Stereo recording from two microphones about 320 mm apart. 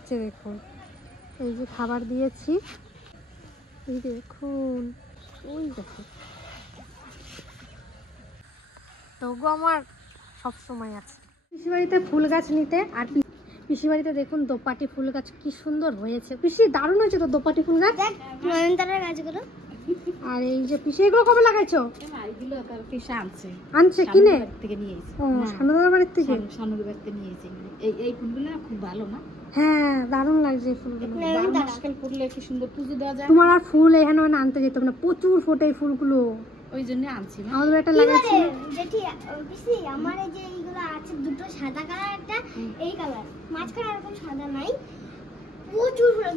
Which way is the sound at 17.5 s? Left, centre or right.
Centre.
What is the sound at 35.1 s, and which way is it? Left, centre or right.
A child's voice, centre.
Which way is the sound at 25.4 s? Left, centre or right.
Centre.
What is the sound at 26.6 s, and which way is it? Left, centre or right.
A child's voice, centre.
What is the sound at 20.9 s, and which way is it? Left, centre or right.
Speech, centre.